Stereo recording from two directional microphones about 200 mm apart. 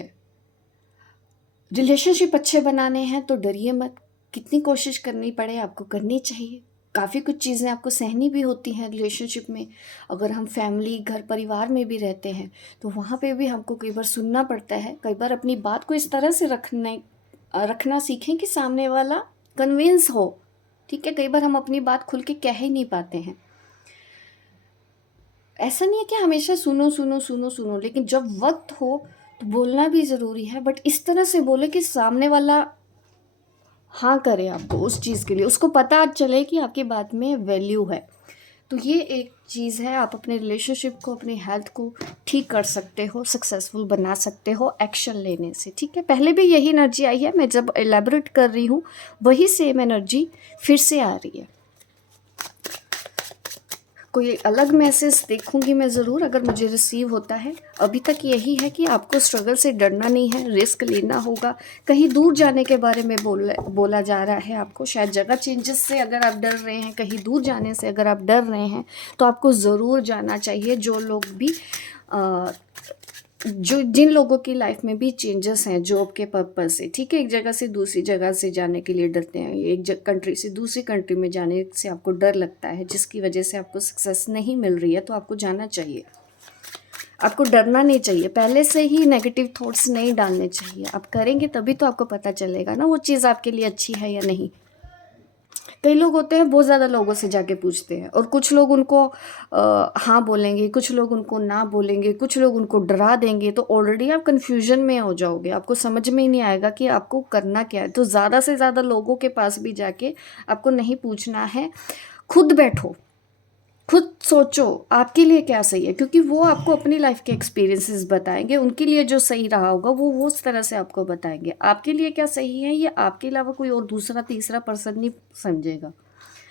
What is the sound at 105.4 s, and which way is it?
A woman's voice, 40° left (ahead or behind).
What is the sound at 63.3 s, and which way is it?
A woman's voice, 45° left (ahead or behind).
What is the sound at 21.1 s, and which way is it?
A woman's voice, 40° left (ahead or behind).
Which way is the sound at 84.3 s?
50° left (ahead or behind).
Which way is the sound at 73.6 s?
45° left (ahead or behind).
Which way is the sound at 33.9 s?
30° left (ahead or behind).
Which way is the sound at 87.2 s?
40° left (ahead or behind).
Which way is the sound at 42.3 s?
35° left (ahead or behind).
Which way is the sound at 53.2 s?
15° left (ahead or behind).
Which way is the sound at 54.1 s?
45° left (ahead or behind).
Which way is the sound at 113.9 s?
50° left (ahead or behind).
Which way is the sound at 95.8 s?
35° left (ahead or behind).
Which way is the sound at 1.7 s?
35° left (ahead or behind).